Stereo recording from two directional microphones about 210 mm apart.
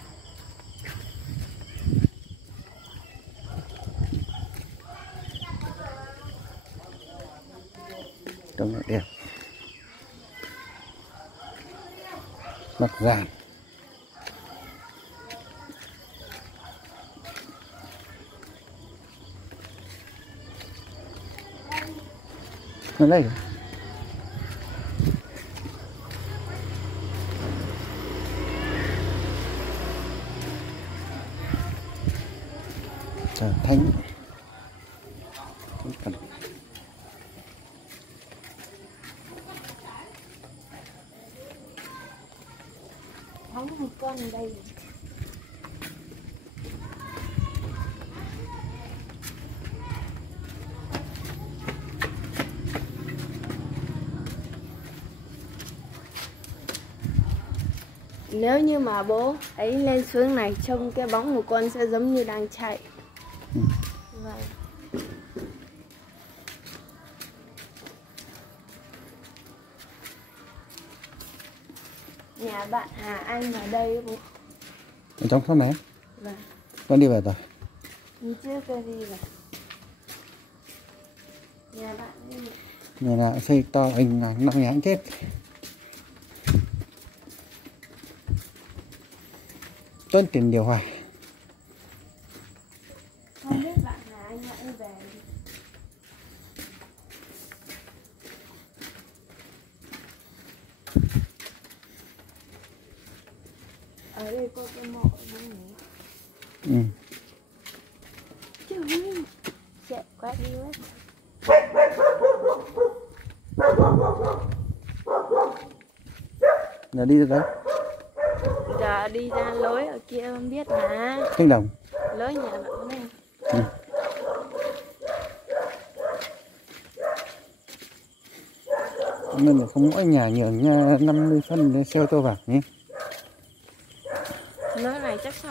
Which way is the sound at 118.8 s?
Centre (ahead or behind).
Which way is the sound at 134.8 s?
Centre (ahead or behind).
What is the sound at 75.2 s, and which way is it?
Speech, 25° left (ahead or behind).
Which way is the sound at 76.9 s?
25° left (ahead or behind).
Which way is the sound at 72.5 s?
5° left (ahead or behind).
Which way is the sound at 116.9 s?
15° left (ahead or behind).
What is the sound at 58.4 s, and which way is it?
Speech, 15° left (ahead or behind).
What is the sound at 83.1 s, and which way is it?
Speech, 20° left (ahead or behind).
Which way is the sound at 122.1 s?
Centre (ahead or behind).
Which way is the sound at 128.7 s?
10° left (ahead or behind).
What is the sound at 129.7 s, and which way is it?
Speech, 25° left (ahead or behind).